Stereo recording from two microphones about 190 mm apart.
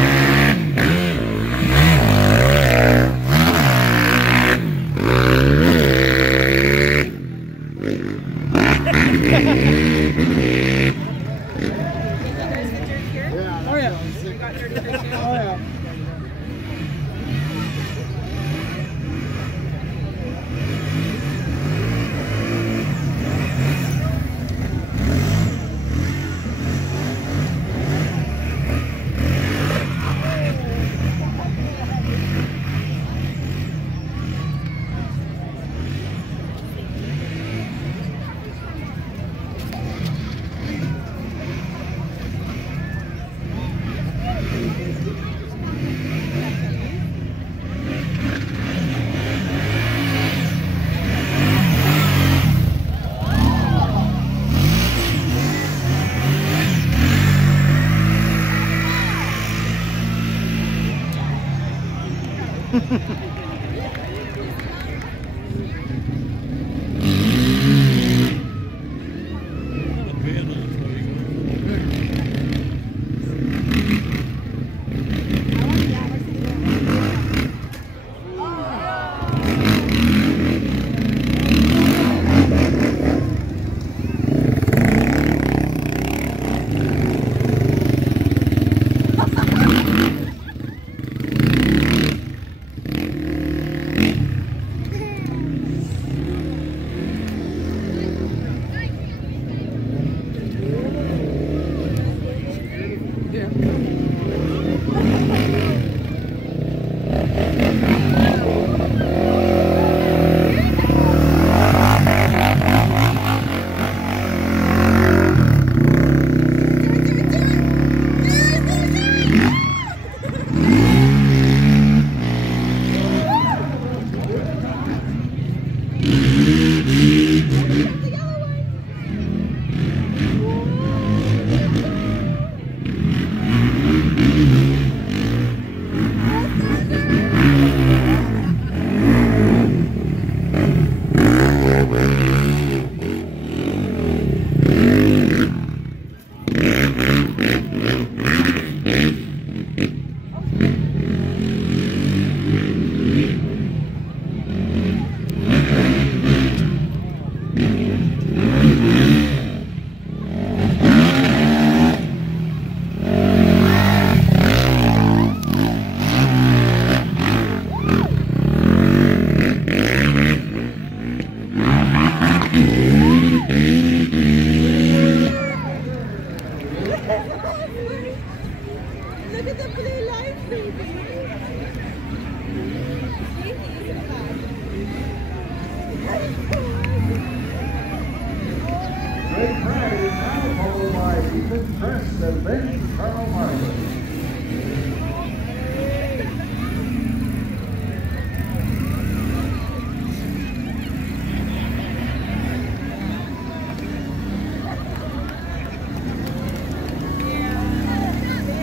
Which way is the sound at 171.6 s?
10° left (ahead or behind).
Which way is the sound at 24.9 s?
15° left (ahead or behind).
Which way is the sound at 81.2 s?
Centre (ahead or behind).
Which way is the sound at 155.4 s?
5° left (ahead or behind).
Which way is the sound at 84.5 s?
10° left (ahead or behind).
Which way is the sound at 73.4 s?
5° left (ahead or behind).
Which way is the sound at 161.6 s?
15° right (ahead or behind).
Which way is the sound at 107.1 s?
Centre (ahead or behind).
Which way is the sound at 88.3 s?
25° left (ahead or behind).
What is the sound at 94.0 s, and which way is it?
Vehicle, 10° left (ahead or behind).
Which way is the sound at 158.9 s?
5° left (ahead or behind).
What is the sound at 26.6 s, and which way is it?
Vehicle, 15° left (ahead or behind).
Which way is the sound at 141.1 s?
15° left (ahead or behind).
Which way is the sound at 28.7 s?
10° left (ahead or behind).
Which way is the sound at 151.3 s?
10° left (ahead or behind).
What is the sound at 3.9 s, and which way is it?
Vehicle, 5° right (ahead or behind).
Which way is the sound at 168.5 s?
10° left (ahead or behind).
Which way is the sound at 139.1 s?
10° left (ahead or behind).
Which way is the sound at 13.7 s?
70° left (ahead or behind).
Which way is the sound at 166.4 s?
10° right (ahead or behind).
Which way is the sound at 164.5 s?
10° right (ahead or behind).